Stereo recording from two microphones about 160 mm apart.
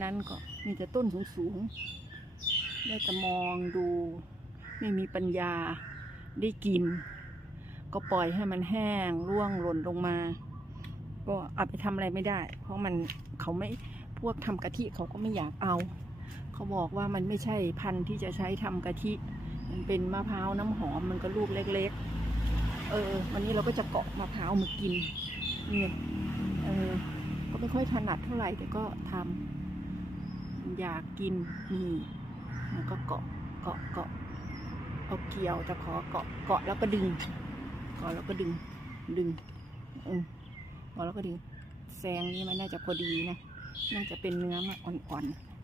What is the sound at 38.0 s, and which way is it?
Speech, 20° right (ahead or behind).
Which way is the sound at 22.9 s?
25° right (ahead or behind).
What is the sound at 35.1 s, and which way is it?
Speech, 15° right (ahead or behind).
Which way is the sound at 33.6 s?
15° right (ahead or behind).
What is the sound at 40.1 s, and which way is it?
Speech, 25° right (ahead or behind).